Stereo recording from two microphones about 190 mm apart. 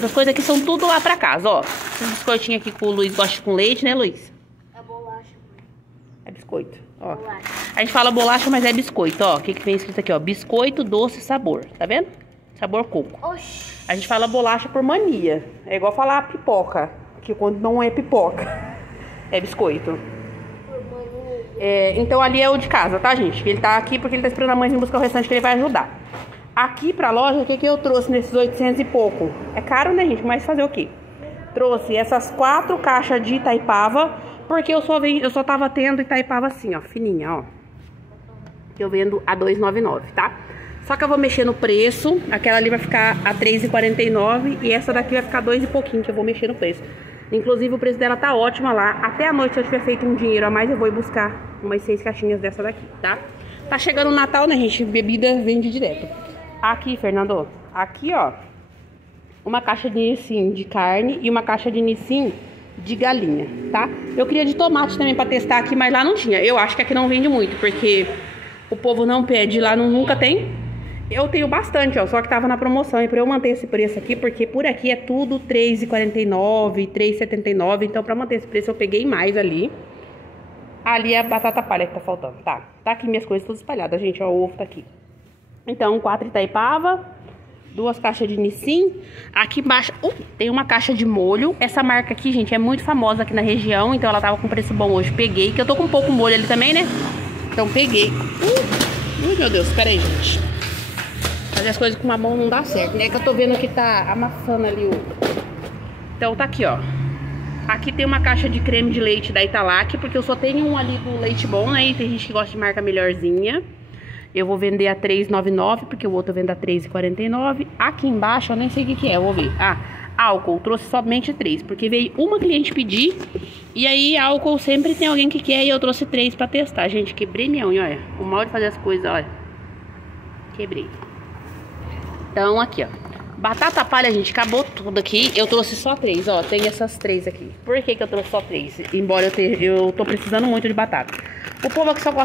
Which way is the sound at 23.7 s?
10° left (ahead or behind).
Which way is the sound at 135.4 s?
15° left (ahead or behind).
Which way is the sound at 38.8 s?
10° left (ahead or behind).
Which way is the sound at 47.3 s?
10° left (ahead or behind).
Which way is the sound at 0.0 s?
10° left (ahead or behind).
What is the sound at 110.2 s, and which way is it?
Speech, 20° left (ahead or behind).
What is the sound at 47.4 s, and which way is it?
A woman's voice, 10° left (ahead or behind).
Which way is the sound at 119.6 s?
15° left (ahead or behind).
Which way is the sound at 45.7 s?
30° left (ahead or behind).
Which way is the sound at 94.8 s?
10° left (ahead or behind).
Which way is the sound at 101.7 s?
25° left (ahead or behind).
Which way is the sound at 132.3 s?
Centre (ahead or behind).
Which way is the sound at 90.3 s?
5° left (ahead or behind).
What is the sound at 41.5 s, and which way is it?
A woman's voice, 25° left (ahead or behind).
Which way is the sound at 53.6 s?
20° left (ahead or behind).